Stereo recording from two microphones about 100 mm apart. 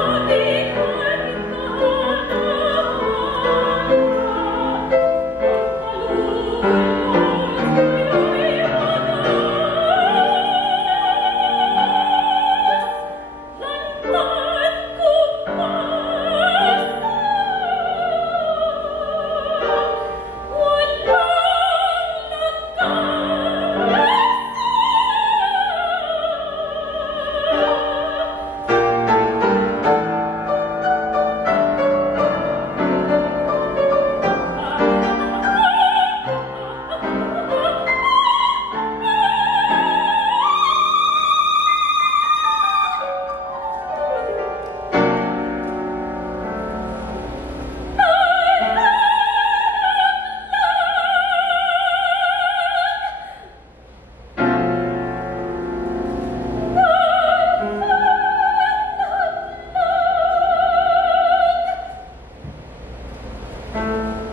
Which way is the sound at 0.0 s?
15° right (ahead or behind).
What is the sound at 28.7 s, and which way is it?
Music, 20° right (ahead or behind).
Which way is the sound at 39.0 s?
15° right (ahead or behind).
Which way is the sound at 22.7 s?
15° right (ahead or behind).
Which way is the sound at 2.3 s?
15° right (ahead or behind).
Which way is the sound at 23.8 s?
20° right (ahead or behind).